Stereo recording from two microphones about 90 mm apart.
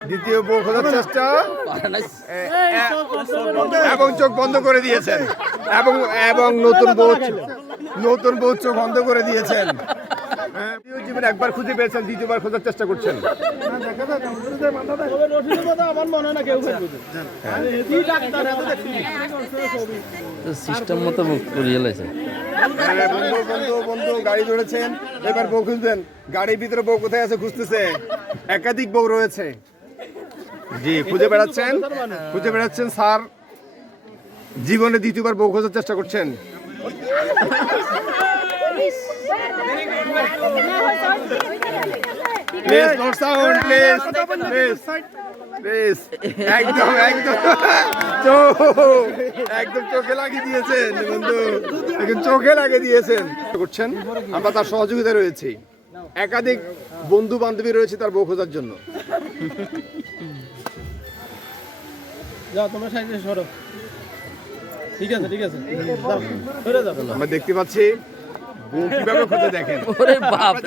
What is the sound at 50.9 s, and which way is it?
Speech, 20° right (ahead or behind).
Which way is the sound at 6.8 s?
40° left (ahead or behind).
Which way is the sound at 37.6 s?
30° left (ahead or behind).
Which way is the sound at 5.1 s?
40° right (ahead or behind).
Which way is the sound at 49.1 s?
5° right (ahead or behind).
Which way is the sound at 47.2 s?
15° right (ahead or behind).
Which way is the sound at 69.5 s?
5° left (ahead or behind).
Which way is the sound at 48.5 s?
40° left (ahead or behind).